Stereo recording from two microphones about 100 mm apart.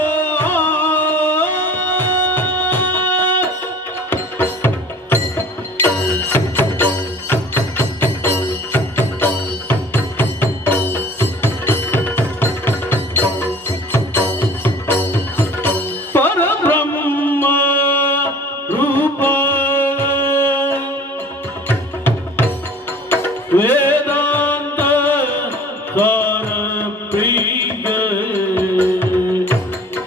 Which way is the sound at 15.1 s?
20° left (ahead or behind).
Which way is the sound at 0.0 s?
20° left (ahead or behind).